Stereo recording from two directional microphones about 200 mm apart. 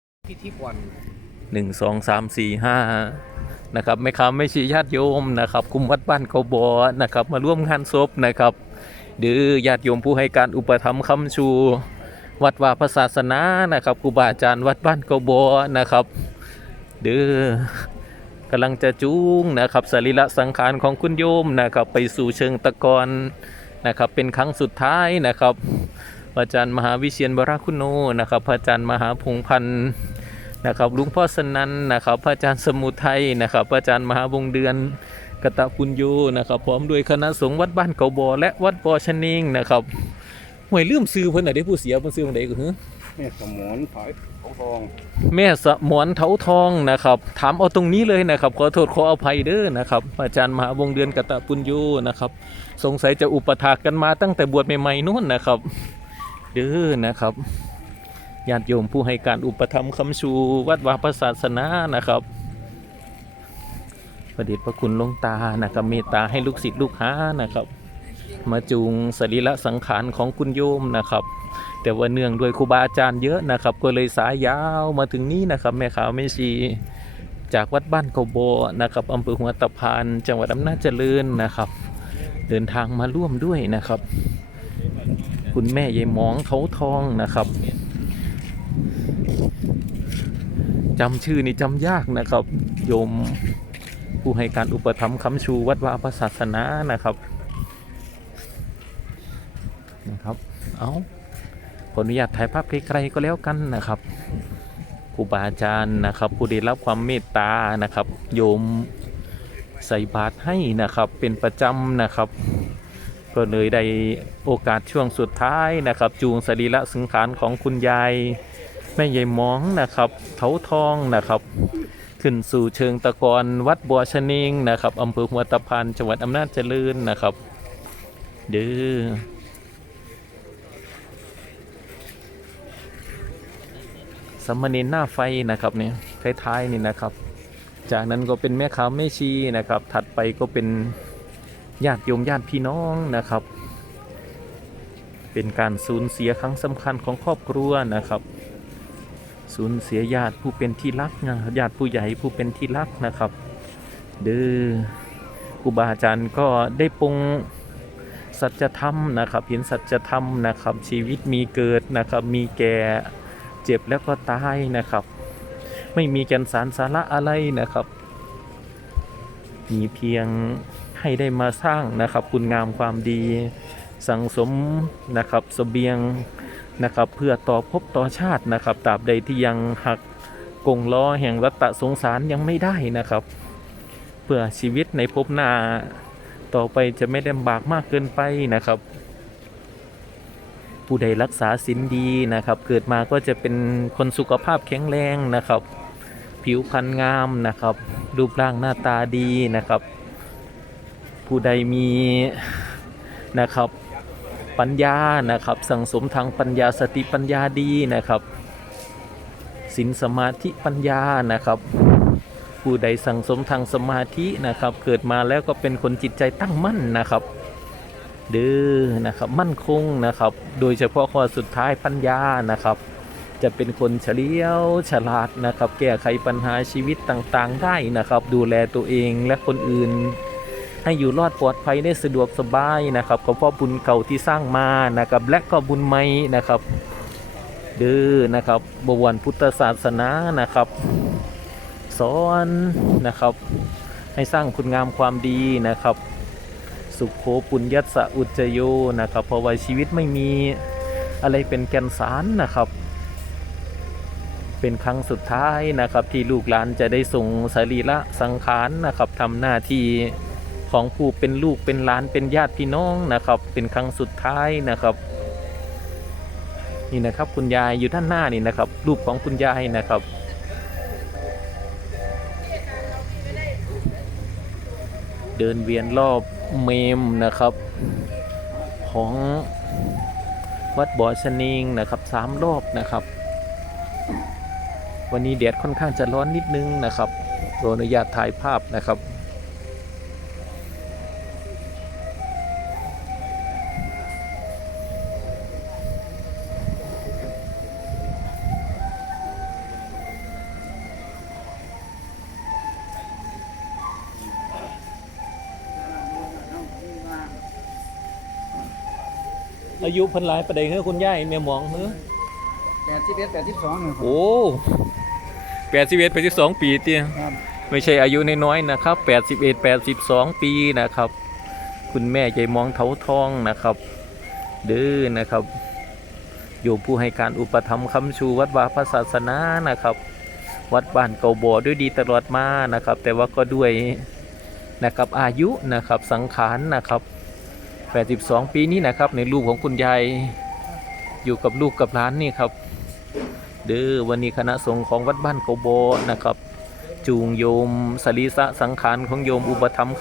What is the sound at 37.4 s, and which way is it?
Speech, 5° right (ahead or behind).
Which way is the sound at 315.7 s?
Centre (ahead or behind).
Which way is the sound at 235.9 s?
20° left (ahead or behind).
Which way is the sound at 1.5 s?
Centre (ahead or behind).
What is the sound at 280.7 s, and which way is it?
Speech, centre (ahead or behind).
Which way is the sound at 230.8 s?
5° right (ahead or behind).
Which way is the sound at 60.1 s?
Centre (ahead or behind).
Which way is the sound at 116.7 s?
Centre (ahead or behind).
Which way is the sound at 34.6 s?
15° right (ahead or behind).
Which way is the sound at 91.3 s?
5° right (ahead or behind).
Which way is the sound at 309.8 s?
15° left (ahead or behind).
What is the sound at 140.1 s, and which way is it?
Speech, 15° right (ahead or behind).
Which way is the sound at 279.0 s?
Centre (ahead or behind).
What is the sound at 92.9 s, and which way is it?
Speech, centre (ahead or behind).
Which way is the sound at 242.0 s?
10° left (ahead or behind).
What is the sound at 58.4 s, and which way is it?
Speech, 10° right (ahead or behind).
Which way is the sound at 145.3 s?
10° right (ahead or behind).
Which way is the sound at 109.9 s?
5° right (ahead or behind).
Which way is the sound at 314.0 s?
Centre (ahead or behind).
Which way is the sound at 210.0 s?
5° right (ahead or behind).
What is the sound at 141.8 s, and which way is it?
Speech, 10° right (ahead or behind).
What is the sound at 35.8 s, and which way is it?
A man's voice, 40° right (ahead or behind).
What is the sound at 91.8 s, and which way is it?
Speech, 15° right (ahead or behind).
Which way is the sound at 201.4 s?
5° right (ahead or behind).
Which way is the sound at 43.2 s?
45° left (ahead or behind).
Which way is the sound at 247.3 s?
5° right (ahead or behind).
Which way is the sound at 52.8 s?
15° right (ahead or behind).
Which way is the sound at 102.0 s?
Centre (ahead or behind).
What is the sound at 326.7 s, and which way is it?
Speech, centre (ahead or behind).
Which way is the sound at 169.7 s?
Centre (ahead or behind).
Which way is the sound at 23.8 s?
Centre (ahead or behind).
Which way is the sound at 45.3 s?
Centre (ahead or behind).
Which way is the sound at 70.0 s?
10° right (ahead or behind).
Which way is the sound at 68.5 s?
15° right (ahead or behind).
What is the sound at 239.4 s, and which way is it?
Speech, 5° left (ahead or behind).